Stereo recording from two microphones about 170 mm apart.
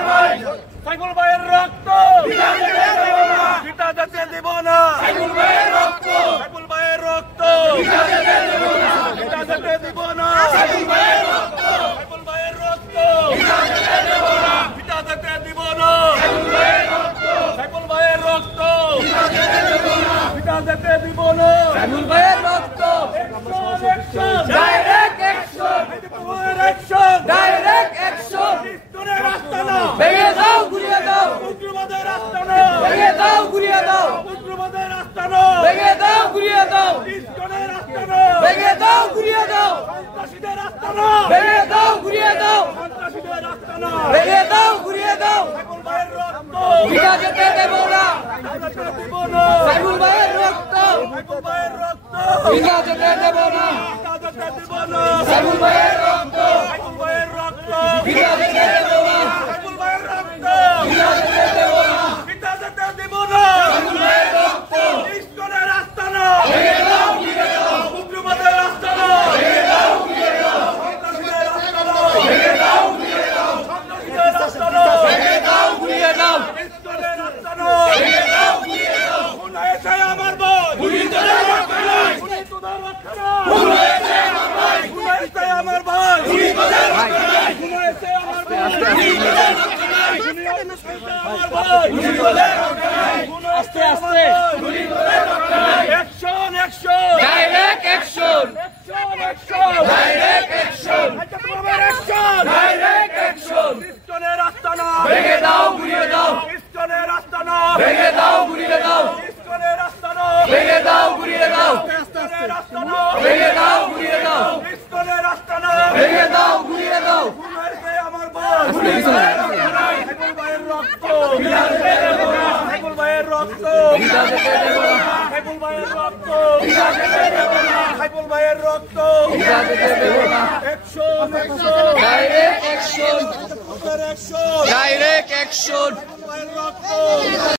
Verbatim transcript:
সাইফুল ভাইয়ের রক্ত পিতা যেতে দেব না, সাইফুল ভাইয়ের রক্ত সাইফুল ভাইয়ের রক্ত পিতা যেতে দেব না, সাইফুল ভাইয়ের রক্ত সাইফুল ভাইয়ের রক্ত পিতা যেতে দেব না, সাইফুল ভাইয়ের রক্ত পিতা যেতে দেব না, সাইফুল ভাইয়ের রক্ত direct action action direct action ইস্তনের রাস্তা না ভেঙে দাও ঘুরিয়ে দাও, উগ্রবাদের রাস্তা না ভেঙে দাও ঘুরিয়ে দাও, উগ্রবাদের রাস্তা না ভেঙে দাও ঘুরিয়ে দাও, ইস্তনের রাস্তা না ভেঙে দাও ঘুরিয়ে দাও, সন্ত্রাসীদের রাস্তা না ভেঙে দাও ঘুরিয়ে দাও, সন্ত্রাসীদের রাস্তা না ভেঙে দাও ঘুরিয়ে দাও, সাইফুল ভাইয়ের রক্ত পিতা যেতে দেব না, সাইফুল ভাইয়ের রক্ত সাইফুল ভাইয়ের রক্ত পিতা যেতে দেব না, পিতা যেতে দেব না, সাইফুল ভাইয়ের রক্ত সাইফুল ভাইয়ের রক্ত পিতা যেতে দেব না, সাইফুল ভাইয়ের রক্ত পিতা যেতে দেব না, পিতা যেতে দেব না, সাইফুল ভাইয়ের রক্ত ইস্কনের রাস্তা না ভেঙে দাও ঘুরিয়ে দাও, উগ্রবাদের রাস্তা না ভেঙে দাও ঘুরিয়ে দাও, সন্ত্রাসীদের রাস্তা না ভেঙে দাও ঘুরিয়ে দাও, সন্ত্রাসীদের রাস্তা না ভেঙে দাও ঘুরিয়ে দাও, ইস্কনের রাস্তা না ভেঙে দাও ঘুরিয়ে দাও, কোন এসে আমার বল পুলিশ তোদের রক্ষা নাই, পুলিশ তোদের রক্ষা নাই, কোন এসে আমার ভাই কোন এসে আমার ভাই পুলিশ তোদের রক্ষা নাই, কোন এসে আমার ভাই পুলিশ তোদের রক্ষা নাই, আমার ভাই পুলিশ তোদের রক্ষা নাই, আস্তে আস্তে পুলিশ তোদের রক্ষা নাই, action action direct action action action direct action action direct action ইস্কনের রাস্তা না ভেঙে দাও ঘুরিয়ে দাও, ইস্কনের রাস্তা না ভেঙে দাও ঘুরিয়ে দাও, ইস্কনের রাস্তা না ভেঙে দাও ঘুরিয়ে দাও, ইস্কনের রাস্তা না ভেঙে দাও ঘুরিয়ে দাও, ইস্কনের রাস্তা না ভেঙে দাও ঘুরিয়ে দাও, পুলিশে আমার ভাই পুলিশ সাইফুল ভাইয়ের রক্ত পিতা যেতে দেব না, সাইফুল ভাইয়ের রক্ত পিতা যেতে দেব না, সাইফুল ভাইয়ের রক্ত পিতা যেতে দেব না, সাইফুল ভাইয়ের রক্ত পিতা যেতে দেব না, action action direct action direct action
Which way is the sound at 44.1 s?
20° right (ahead or behind).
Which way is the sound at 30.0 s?
10° right (ahead or behind).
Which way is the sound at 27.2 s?
15° right (ahead or behind).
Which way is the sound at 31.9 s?
5° left (ahead or behind).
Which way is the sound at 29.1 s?
10° left (ahead or behind).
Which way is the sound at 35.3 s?
5° right (ahead or behind).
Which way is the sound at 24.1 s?
Centre (ahead or behind).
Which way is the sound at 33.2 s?
10° right (ahead or behind).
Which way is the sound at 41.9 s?
25° right (ahead or behind).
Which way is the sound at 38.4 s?
15° right (ahead or behind).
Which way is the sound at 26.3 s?
Centre (ahead or behind).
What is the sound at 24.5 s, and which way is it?
Battle cry, 10° right (ahead or behind).